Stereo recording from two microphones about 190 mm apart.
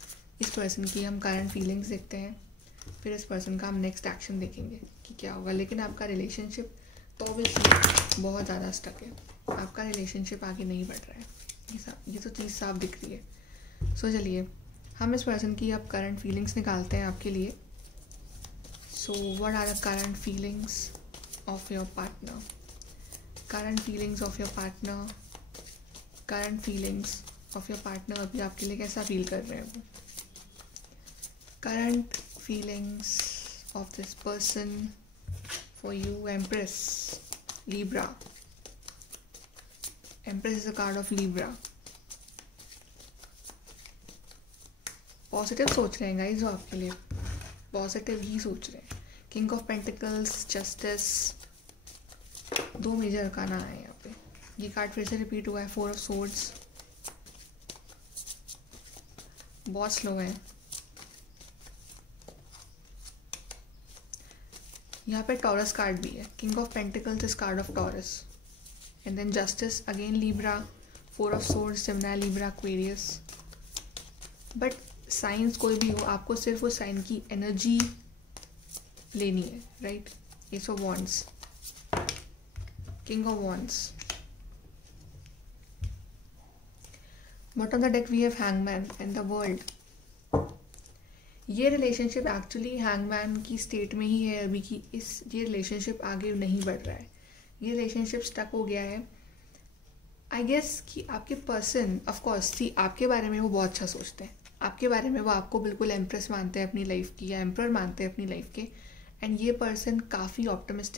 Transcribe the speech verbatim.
इस पर्सन की हम करंट फीलिंग्स देखते हैं, फिर इस पर्सन का हम नेक्स्ट एक्शन देखेंगे कि क्या होगा। लेकिन आपका रिलेशनशिप तो ऑब्वियसली बहुत ज़्यादा स्टक है, आपका रिलेशनशिप आगे नहीं बढ़ रहा है, ये सब ये तो चीज़ साफ दिख रही है। सो चलिए हम इस पर्सन की अब करंट फीलिंग्स निकालते हैं आपके लिए। So what are the current feelings of your partner, current feelings of your partner, current feelings of your partner अभी आपके लिए कैसा फील कर रहे हैं वो। Current feelings of this person for you, empress, Libra. Empress is a card of Libra. Positive सोच रहे हैं गाइस वो आपके लिए, पॉजिटिव ही सोच रहे हैं। किंग ऑफ पेंटिकल्स, जस्टिस, दो मेजर अरकाना आए यहाँ पे। ये कार्ड फिर से रिपीट हुआ है, फोर ऑफ सोर्ड्स। बहुत स्लो है यहाँ पे। टॉरस कार्ड भी है, king of pentacles is called of taurus, and then justice again Libra, four of swords, Gemini, Libra, Aquarius. But science कोई भी हो, आपको सिर्फ वो साइन की एनर्जी लेनी है, right. S of wands, king of wands. Bottom of the deck we have hangman and the world. ये रिलेशनशिप एक्चुअली हैंगमैन की स्टेट में ही है अभी की। इस ये रिलेशनशिप आगे नहीं बढ़ रहा है, ये रिलेशनशिप स्टक हो गया है। आई गेस कि आपके पर्सन ऑफ कोर्स सी आपके बारे में वो बहुत अच्छा सोचते हैं, आपके बारे में वो आपको बिल्कुल एम्प्रेस मानते हैं अपनी लाइफ की, या एम्प्रर मानते हैं अपनी लाइफ के। एंड ये पर्सन काफ़ी ऑप्टिमिस्टिक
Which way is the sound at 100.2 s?
50° left (ahead or behind).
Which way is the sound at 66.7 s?
55° left (ahead or behind).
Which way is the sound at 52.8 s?
50° left (ahead or behind).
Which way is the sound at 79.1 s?
50° left (ahead or behind).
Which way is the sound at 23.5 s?
50° left (ahead or behind).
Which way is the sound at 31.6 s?
50° left (ahead or behind).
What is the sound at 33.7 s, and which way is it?
Speech, 50° left (ahead or behind).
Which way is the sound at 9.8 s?
50° left (ahead or behind).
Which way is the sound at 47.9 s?
55° left (ahead or behind).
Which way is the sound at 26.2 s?
50° left (ahead or behind).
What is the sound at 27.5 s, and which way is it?
Speech, 60° left (ahead or behind).